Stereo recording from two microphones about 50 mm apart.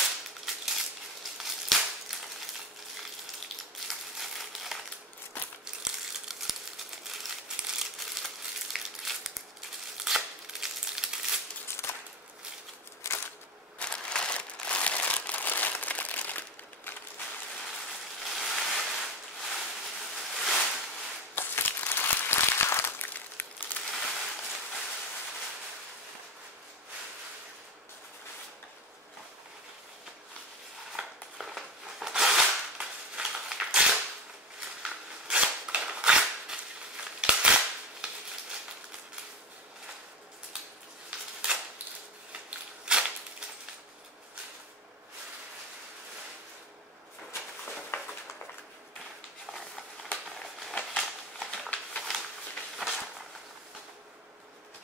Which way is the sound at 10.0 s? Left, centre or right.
Centre.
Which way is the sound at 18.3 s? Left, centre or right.
Centre.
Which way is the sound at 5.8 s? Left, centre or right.
Centre.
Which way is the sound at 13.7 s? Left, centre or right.
Left.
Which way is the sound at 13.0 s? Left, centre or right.
Left.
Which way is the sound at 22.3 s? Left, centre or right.
Left.